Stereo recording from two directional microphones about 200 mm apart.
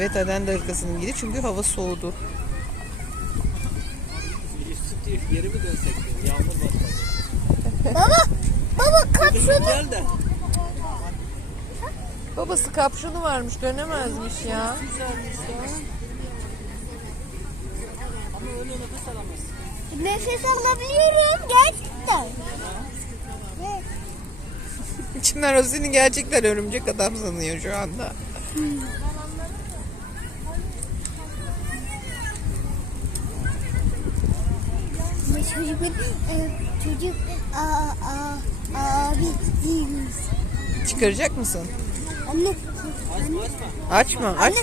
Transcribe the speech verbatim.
Evet, Aden de ırkasının gidi çünkü hava soğudu. Geri mi dönsek? Yağmur başladı. Baba, baba kapşonu. Gel de. Babası kapşonu varmış, dönemezmiş ya. Güzelmiş ya. Ama öyle nefes alamazsın. Nefes alabiliyorum gerçekten. Evet. Çınar o seni gerçekten örümcek adam sanıyor şu anda. Çocuk, çocuk a a abi değiliz. Çıkaracak mısın? Anne. Açma açma. Açma. Aç.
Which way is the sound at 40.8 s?
Centre (ahead or behind).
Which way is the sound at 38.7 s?
15° right (ahead or behind).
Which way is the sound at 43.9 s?
5° right (ahead or behind).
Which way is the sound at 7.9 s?
15° right (ahead or behind).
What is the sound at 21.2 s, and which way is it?
Speech, 20° right (ahead or behind).